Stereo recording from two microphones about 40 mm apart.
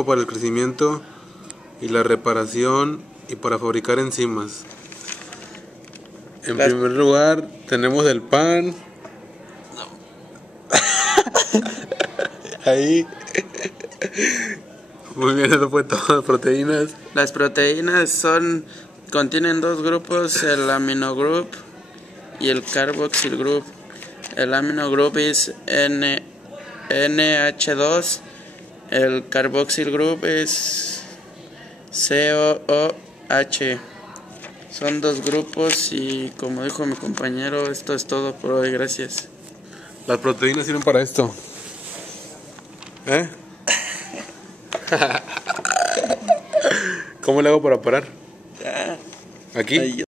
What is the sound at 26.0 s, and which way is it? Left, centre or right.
Speech, left.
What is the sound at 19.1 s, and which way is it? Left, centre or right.
Speech, left.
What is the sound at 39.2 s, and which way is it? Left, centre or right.
Speech, left.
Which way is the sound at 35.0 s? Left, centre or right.
Left.